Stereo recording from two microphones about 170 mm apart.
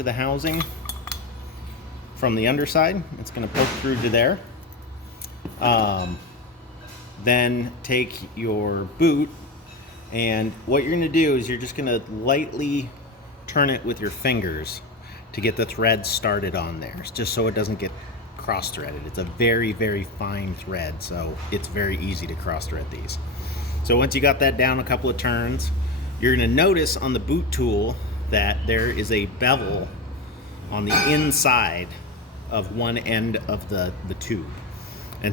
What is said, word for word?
the housing from the underside. It's going to poke through to there. Um, then take your boot, and what you're going to do is you're just going to lightly turn it with your fingers to get the thread started on there, just so it doesn't get cross-threaded. It's a very, very fine thread, so it's very easy to cross-thread these. So once you got that down a couple of turns, you're going to notice on the boot tool that there is a bevel on the inside of one end of the, the tube.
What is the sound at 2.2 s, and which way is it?
Speech, 65° left (ahead or behind).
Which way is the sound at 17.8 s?
65° left (ahead or behind).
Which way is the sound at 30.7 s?
70° left (ahead or behind).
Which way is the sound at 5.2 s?
65° left (ahead or behind).